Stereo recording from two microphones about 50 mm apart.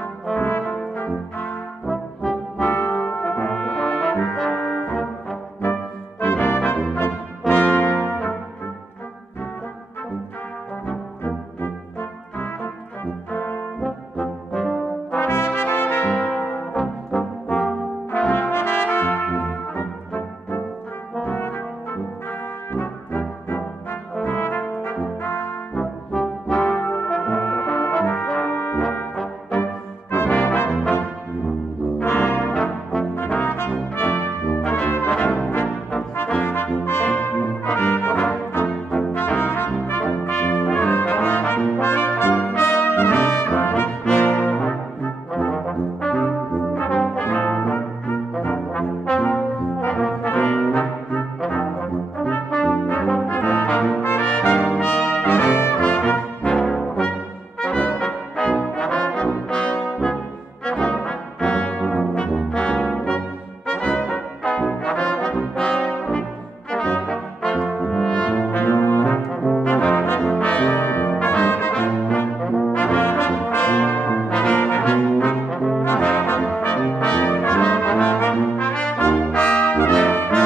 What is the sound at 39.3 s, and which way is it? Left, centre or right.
Brass instrument, left.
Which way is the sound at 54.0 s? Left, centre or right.
Left.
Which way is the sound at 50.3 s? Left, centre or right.
Left.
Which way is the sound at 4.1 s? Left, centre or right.
Left.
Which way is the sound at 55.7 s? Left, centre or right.
Left.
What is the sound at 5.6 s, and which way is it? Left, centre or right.
Brass instrument, left.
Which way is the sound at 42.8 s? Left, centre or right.
Left.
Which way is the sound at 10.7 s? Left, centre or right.
Left.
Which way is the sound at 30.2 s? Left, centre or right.
Left.